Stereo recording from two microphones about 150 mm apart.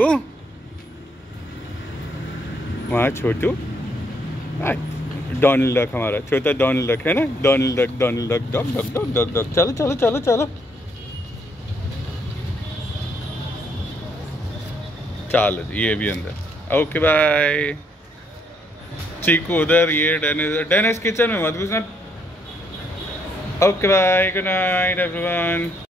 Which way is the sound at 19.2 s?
10° left (ahead or behind).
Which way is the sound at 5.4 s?
15° left (ahead or behind).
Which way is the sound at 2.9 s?
15° left (ahead or behind).